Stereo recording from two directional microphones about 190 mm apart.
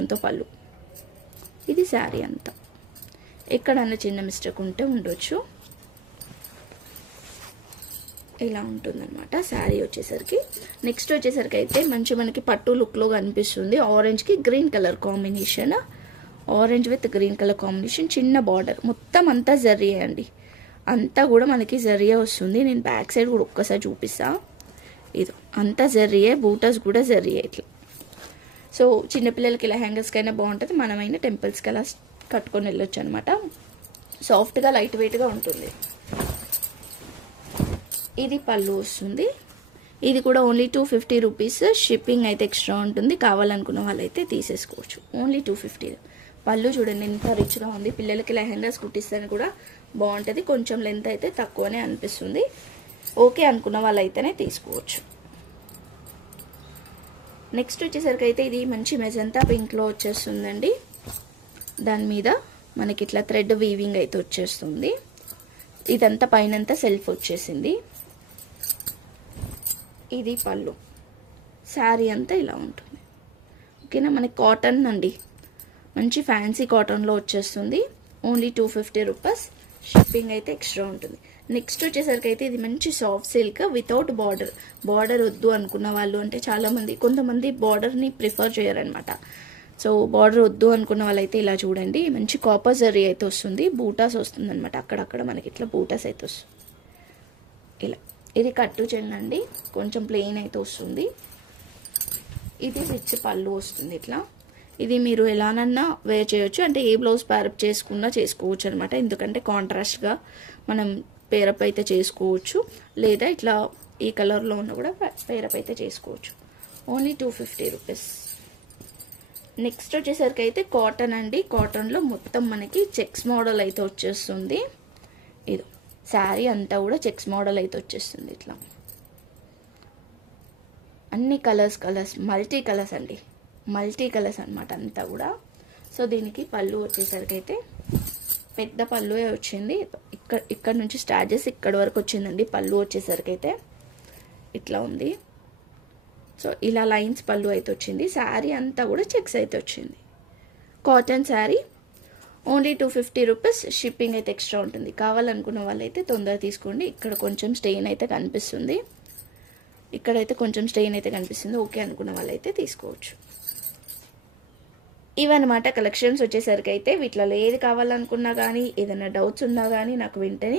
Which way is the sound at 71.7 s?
55° right (ahead or behind).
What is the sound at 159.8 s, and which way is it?
Speech, 45° right (ahead or behind).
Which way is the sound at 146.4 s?
45° right (ahead or behind).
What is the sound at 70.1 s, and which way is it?
Speech, 55° right (ahead or behind).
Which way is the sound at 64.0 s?
55° right (ahead or behind).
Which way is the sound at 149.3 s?
50° right (ahead or behind).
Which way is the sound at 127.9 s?
55° right (ahead or behind).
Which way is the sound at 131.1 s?
55° right (ahead or behind).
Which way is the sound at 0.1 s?
50° right (ahead or behind).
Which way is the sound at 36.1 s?
55° right (ahead or behind).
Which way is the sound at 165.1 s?
40° right (ahead or behind).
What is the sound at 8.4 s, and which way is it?
Speech, 50° right (ahead or behind).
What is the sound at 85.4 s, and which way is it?
Speech, 45° right (ahead or behind).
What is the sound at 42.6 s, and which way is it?
A woman's voice, 40° right (ahead or behind).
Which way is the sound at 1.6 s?
50° right (ahead or behind).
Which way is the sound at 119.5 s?
45° right (ahead or behind).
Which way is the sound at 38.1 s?
50° right (ahead or behind).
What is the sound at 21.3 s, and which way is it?
Speech, 55° right (ahead or behind).